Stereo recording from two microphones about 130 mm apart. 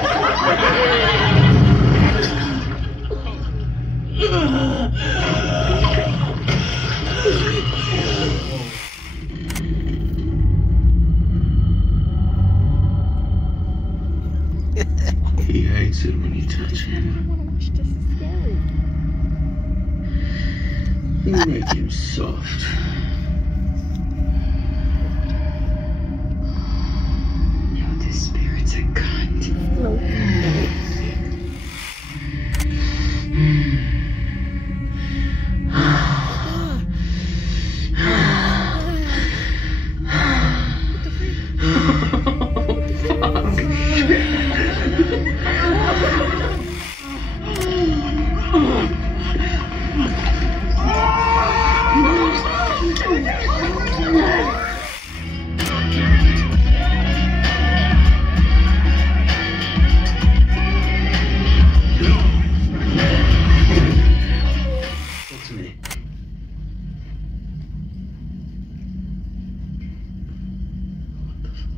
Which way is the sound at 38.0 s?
40° right (ahead or behind).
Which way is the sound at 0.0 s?
10° right (ahead or behind).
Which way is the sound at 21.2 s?
30° right (ahead or behind).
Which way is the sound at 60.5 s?
10° right (ahead or behind).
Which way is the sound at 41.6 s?
40° right (ahead or behind).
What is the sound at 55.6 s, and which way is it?
Music, centre (ahead or behind).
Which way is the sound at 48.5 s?
40° right (ahead or behind).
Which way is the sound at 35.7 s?
40° right (ahead or behind).